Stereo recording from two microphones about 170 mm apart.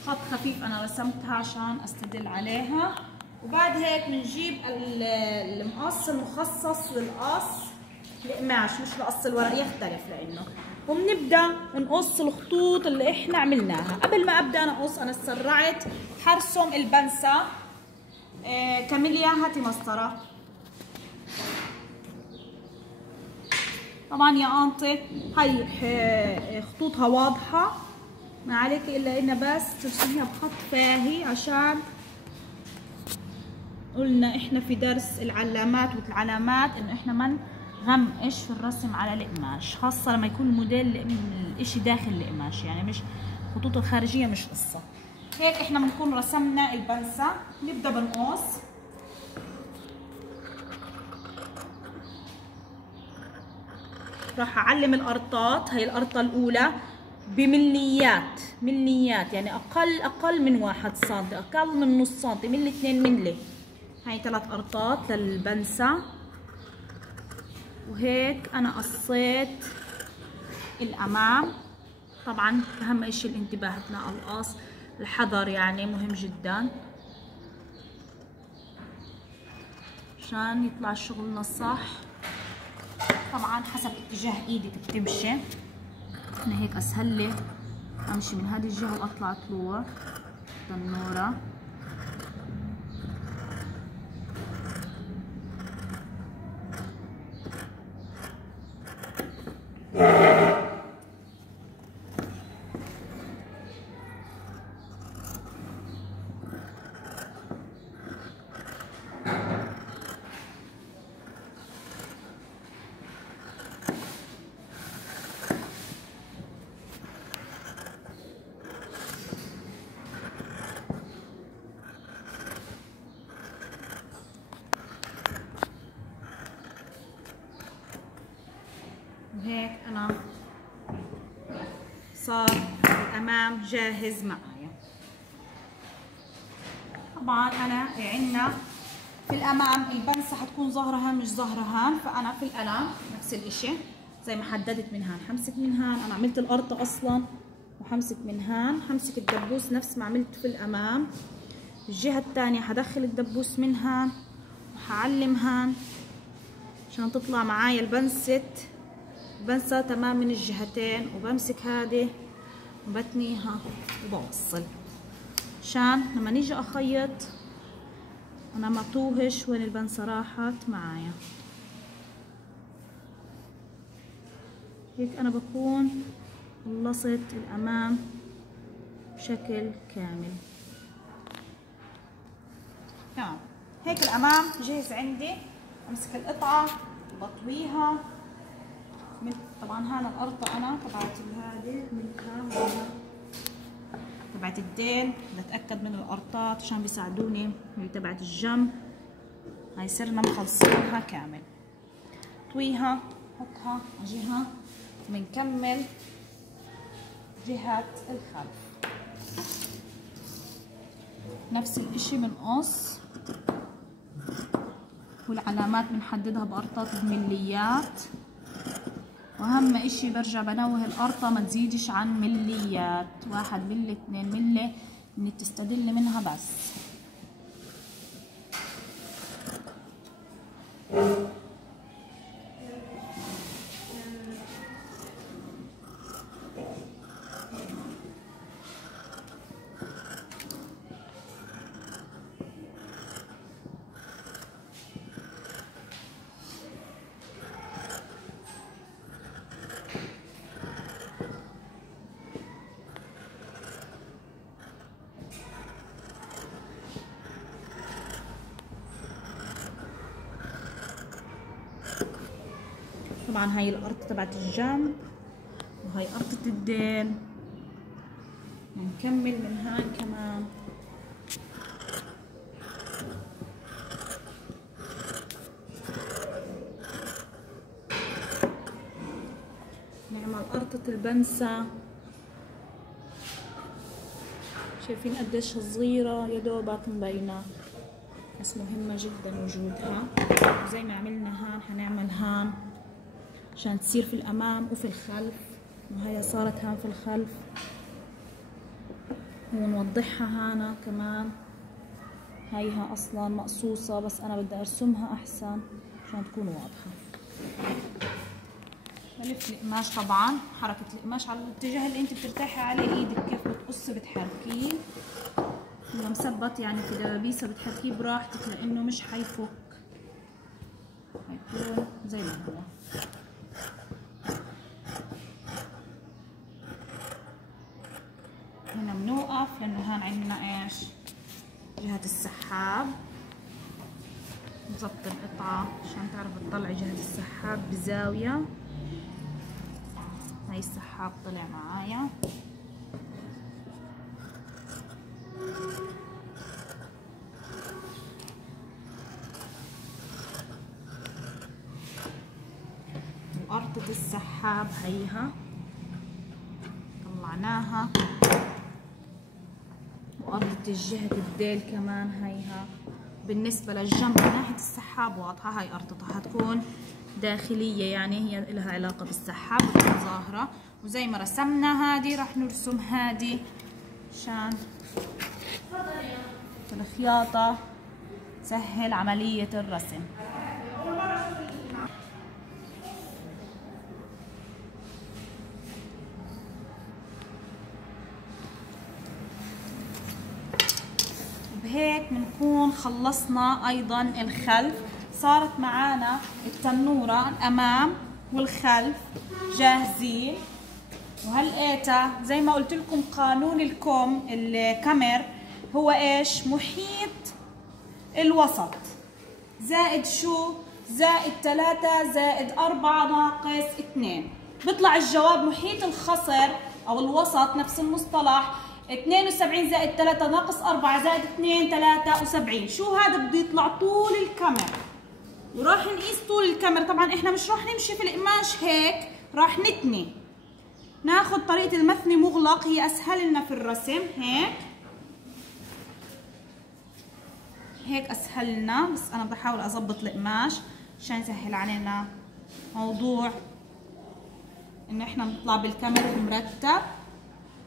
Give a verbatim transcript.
خط خفيف انا رسمتها عشان استدل عليها. وبعد هيك بنجيب المقص المخصص للقص القماش، مش لقص الورق، يختلف لانه، وبنبدا نقص الخطوط اللي احنا عملناها. قبل ما ابدا انا اقص انا تسرعت حرسم البنسه. آه كاميليا هاتي مسطره. طبعا يا انطي هي خطوطها واضحه، ما عليك الا انها بس ترسميها بخط فاهي، عشان قلنا احنا في درس العلامات والعلامات انه احنا ما نغمقش في الرسم على القماش، خاصه لما يكون الموديل الاشي داخل القماش، يعني مش الخطوط الخارجيه مش قصه. هيك احنا بنكون رسمنا البنسه، نبدا بنقص. راح اعلم الارطات. هي الارطه الاولى بمليات، مليات يعني اقل اقل من واحد سنتي، اقل من نص سنتي، ملي اثنين ملي. هاي ثلاث ارطات للبنسه. وهيك انا قصيت الامام. طبعا اهم اشي الانتباه اثناء القص، الحذر يعني مهم جدا عشان يطلع شغلنا صح. طبعا حسب اتجاه ايدك بتمشي. انا هيك اسهل لي امشي من هذه الجهه واطلع طلوع تنوره. هيك انا صار الامام جاهز معايا. طبعا انا عندنا في الامام البنسه حتكون ظهرها مش ظهرها، فانا في القلم نفس الاشي زي ما حددت من هان، حمسك من هان، انا عملت الارطه اصلا وحمسك من هان، حمسك الدبوس نفس ما عملت في الامام. الجهه الثانيه حدخل الدبوس من هان وحعلم هان عشان تطلع معايا البنسه بنسى تمام من الجهتين، وبمسك هذه وبتنيها وبوصل عشان لما نيجي اخيط انا ما توهش وين البنسة راحت معايا. هيك انا بكون خلصت الامام بشكل كامل. تمام، هيك الامام جاهز عندي. امسك القطعة بطويها. طبعا هانا الارطه انا تبعت هذه عملتها تبعت الدين، بتاكد من الارطات عشان بيساعدوني. هي تبعت الجنب، هاي صرنا مخلصينها كامل. طويها حطها على جهه، بنكمل جهه الخلف نفس الاشي، بنقص والعلامات بنحددها بارطات بمليات. واهم اشي برجع بنوه الارطه ما تزيدش عن مليات، واحد ملي اثنين ملي انك تستدل منها بس. طبعا هاي الارض تبعت الجنب وهاي ارض الدين، ونكمل من هاي كمان. نعمل ارضة البنسة، شايفين قديش صغيرة يا دوبك مبينة، بس مهمة جدا وجودها. زي ما عملنا هان حنعمل هان عشان تصير في الامام وفي الخلف، وهي صارت هان في الخلف، ونوضحها هانا كمان. هيها اصلا مقصوصة بس انا بدي ارسمها احسن عشان تكون واضحة. بلف القماش، طبعا حركة القماش على الاتجاه اللي انت بترتاحي عليه، ايدك كيف بتقصي بتحركيه، اذا مثبت يعني في دبابيسة بتحركيه براحتك لانه مش حيفك، حيكون زي ما هو. هنا بنوقف لانه هان عندنا ايش؟ جهة السحاب، نظبط القطعة عشان تعرفوا تطلعي جهة السحاب بزاوية. هاي السحاب طلع معايا، وأرضة السحاب هيها طلعناها، وأرضة الجهة الديل كمان هيها. بالنسبة للجنب من ناحية السحاب واضحة، هاي أرضتها حتكون داخلية يعني هي لها علاقة بالسحاب وتكون ظاهرة. وزي ما رسمنا هادي راح نرسم هادي عشان الخياطة تسهل عملية الرسم. بهيك بنكون خلصنا ايضا الخلف. صارت معانا التنورة الامام والخلف جاهزين. وهلقيتا زي ما قلت لكم قانون الكم الكامير هو ايش؟ محيط الوسط زائد شو؟ زائد ثلاثة زائد أربعة ناقص اثنين. بيطلع الجواب محيط الخصر او الوسط نفس المصطلح اثنين وسبعين زائد ثلاثة ناقص أربعة زائد اثنين ثلاثة وسبعين. شو هذا؟ بده يطلع طول الكامير، وراح نقيس طول الكامير. طبعا احنا مش راح نمشي في القماش هيك، راح نتني، ناخذ طريقة المثني مغلق هي اسهل لنا في الرسم. هيك هيك اسهل لنا، بس انا بحاول اظبط القماش عشان يسهل علينا موضوع انه احنا نطلع بالكاميرا مرتب.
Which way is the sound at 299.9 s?
25° left (ahead or behind).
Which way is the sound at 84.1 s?
35° left (ahead or behind).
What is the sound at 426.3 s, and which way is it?
A woman's voice, 5° left (ahead or behind).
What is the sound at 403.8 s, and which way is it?
A woman's voice, centre (ahead or behind).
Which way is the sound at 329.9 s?
25° left (ahead or behind).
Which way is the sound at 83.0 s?
5° left (ahead or behind).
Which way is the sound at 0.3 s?
15° left (ahead or behind).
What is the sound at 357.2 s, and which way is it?
Speech, 15° left (ahead or behind).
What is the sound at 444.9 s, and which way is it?
A woman's voice, 10° left (ahead or behind).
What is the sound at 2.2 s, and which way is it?
A woman's voice, 45° left (ahead or behind).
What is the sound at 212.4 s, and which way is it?
A woman's voice, 20° left (ahead or behind).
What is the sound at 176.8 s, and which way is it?
A woman's voice, 10° left (ahead or behind).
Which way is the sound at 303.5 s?
15° left (ahead or behind).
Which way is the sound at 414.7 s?
5° left (ahead or behind).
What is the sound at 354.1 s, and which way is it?
Music, 25° left (ahead or behind).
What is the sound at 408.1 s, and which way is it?
A woman's voice, 5° right (ahead or behind).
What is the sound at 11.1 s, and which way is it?
A woman's voice, 15° left (ahead or behind).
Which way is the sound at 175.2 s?
5° left (ahead or behind).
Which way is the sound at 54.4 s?
10° left (ahead or behind).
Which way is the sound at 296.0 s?
35° left (ahead or behind).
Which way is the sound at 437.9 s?
5° left (ahead or behind).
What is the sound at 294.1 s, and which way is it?
A woman's voice, 35° left (ahead or behind).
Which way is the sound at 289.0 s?
40° left (ahead or behind).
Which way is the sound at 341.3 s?
25° left (ahead or behind).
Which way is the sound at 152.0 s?
10° left (ahead or behind).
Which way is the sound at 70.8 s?
15° left (ahead or behind).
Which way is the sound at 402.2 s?
Centre (ahead or behind).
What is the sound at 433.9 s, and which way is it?
A woman's voice, centre (ahead or behind).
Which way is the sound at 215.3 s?
10° left (ahead or behind).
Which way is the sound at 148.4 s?
20° left (ahead or behind).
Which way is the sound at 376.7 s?
25° left (ahead or behind).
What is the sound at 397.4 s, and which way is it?
A woman's voice, centre (ahead or behind).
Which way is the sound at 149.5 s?
10° left (ahead or behind).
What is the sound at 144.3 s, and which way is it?
A woman's voice, 10° left (ahead or behind).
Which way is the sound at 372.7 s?
15° right (ahead or behind).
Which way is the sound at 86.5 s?
20° left (ahead or behind).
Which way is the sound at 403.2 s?
15° right (ahead or behind).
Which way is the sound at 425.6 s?
10° right (ahead or behind).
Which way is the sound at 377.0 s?
20° left (ahead or behind).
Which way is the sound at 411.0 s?
20° left (ahead or behind).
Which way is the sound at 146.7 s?
40° left (ahead or behind).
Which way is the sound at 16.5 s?
50° left (ahead or behind).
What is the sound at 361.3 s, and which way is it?
A woman's voice, 10° right (ahead or behind).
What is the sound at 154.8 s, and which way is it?
A woman's voice, 5° right (ahead or behind).